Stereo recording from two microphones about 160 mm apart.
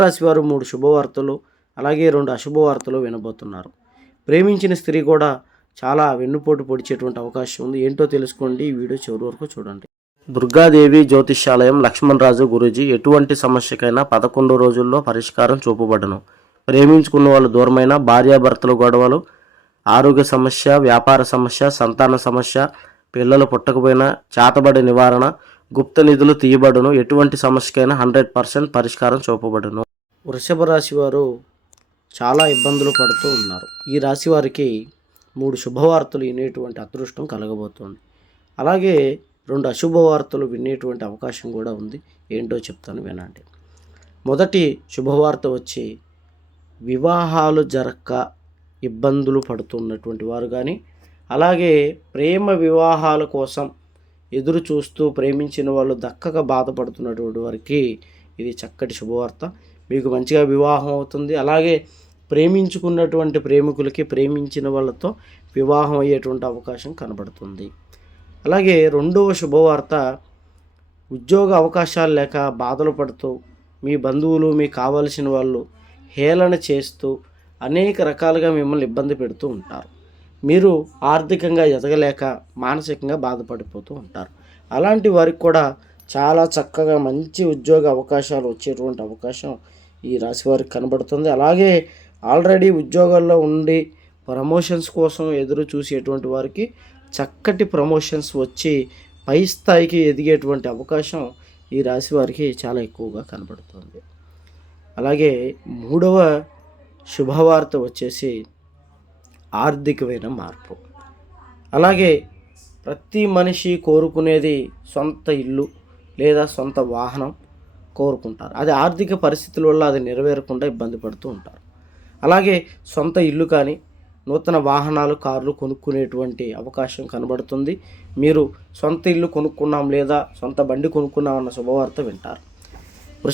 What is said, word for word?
రాశి వారు మూడు శుభవార్తలు అలాగే రెండు అశుభవార్తలు వినబోతున్నారు. ప్రేమించిన స్త్రీ కూడా చాలా వెన్నుపోటు పొడిచేటువంటి అవకాశం ఉంది. ఏంటో తెలుసుకోండి, ఈ వీడియో చివరి వరకు చూడండి. దుర్గాదేవి జ్యోతిష్యాలయం లక్ష్మణ్ రాజు గురూజీ ఎటువంటి సమస్యకైనా పదకొండు రోజుల్లో పరిష్కారం చూపబడను. ప్రేమించుకున్న వాళ్ళు దూరమైన, భార్యాభర్తల గొడవలు, ఆరోగ్య సమస్య, వ్యాపార సమస్య, సంతాన సమస్య, పిల్లలు పుట్టకపోయినా, చేతబడి నివారణ, గుప్త నిధులు తీయబడును. ఎటువంటి సమస్యకైనా హండ్రెడ్ పర్సెంట్ పరిష్కారం చూపబడును. వృషభ రాశి వారు చాలా ఇబ్బందులు పడుతూ ఉన్నారు. ఈ రాశి వారికి మూడు శుభవార్తలు వినేటువంటి అదృష్టం కలగబోతోంది. అలాగే రెండు అశుభవార్తలు వినేటువంటి అవకాశం కూడా ఉంది. ఏంటో చెప్తాను, వినండి. మొదటి శుభవార్త వచ్చి, వివాహాలు జరక్క ఇబ్బందులు పడుతున్నటువంటి వారు కానీ, అలాగే ప్రేమ వివాహాల కోసం ఎదురు చూస్తూ ప్రేమించిన వాళ్ళు దక్కక బాధపడుతున్నటువంటి వారికి ఇది చక్కటి శుభవార్త. మీకు మంచిగా వివాహం అవుతుంది. అలాగే ప్రేమించుకున్నటువంటి ప్రేమికులకి ప్రేమించిన వాళ్ళతో వివాహం అయ్యేటువంటి అవకాశం కనబడుతుంది. అలాగే రెండవ శుభవార్త, ఉద్యోగ అవకాశాలు లేక బాధలు పడుతూ మీ బంధువులు మీకు కావలసిన వాళ్ళు హేళన చేస్తూ అనేక రకాలుగా మిమ్మల్ని ఇబ్బంది పెడుతూ ఉంటారు. మీరు ఆర్థికంగా ఎదగలేక మానసికంగా బాధపడిపోతూ ఉంటారు. అలాంటి వారికి కూడా చాలా చక్కగా మంచి ఉద్యోగ అవకాశాలు వచ్చేటువంటి అవకాశం ఈ రాశి వారికి కనబడుతుంది. అలాగే ఆల్రెడీ ఉద్యోగాల్లో ఉండి ప్రమోషన్స్ కోసం ఎదురు చూసేటువంటి వారికి చక్కటి ప్రమోషన్స్ వచ్చి పై స్థాయికి ఎదిగేటువంటి అవకాశం ఈ రాశి వారికి చాలా ఎక్కువగా కనబడుతుంది. అలాగే మూడవ శుభవార్త వచ్చేసి ఆర్థికమైన మార్పు. అలాగే ప్రతి మనిషి కోరుకునేది సొంత ఇల్లు లేదా సొంత వాహనం కోరుకుంటారు. అది ఆర్థిక పరిస్థితుల వల్ల అది నెరవేరకుండా ఇబ్బంది పడుతూ ఉంటారు. అలాగే సొంత ఇల్లు కానీ నూతన వాహనాలు, కార్లు కొనుక్కునేటువంటి అవకాశం కనబడుతుంది. మీరు సొంత ఇల్లు కొనుక్కున్నాం లేదా సొంత బండి కొనుక్కున్నామన్న శుభవార్త వింటారు.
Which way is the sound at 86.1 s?
15° right (ahead or behind).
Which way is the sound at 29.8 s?
10° right (ahead or behind).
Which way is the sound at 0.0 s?
5° right (ahead or behind).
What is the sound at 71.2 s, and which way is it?
Speech, 5° right (ahead or behind).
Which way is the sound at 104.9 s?
10° right (ahead or behind).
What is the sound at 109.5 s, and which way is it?
Speech, 10° right (ahead or behind).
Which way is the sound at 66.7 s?
5° right (ahead or behind).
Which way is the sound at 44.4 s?
Centre (ahead or behind).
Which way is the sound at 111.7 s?
10° right (ahead or behind).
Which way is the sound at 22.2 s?
20° right (ahead or behind).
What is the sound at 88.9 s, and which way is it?
Speech, 20° right (ahead or behind).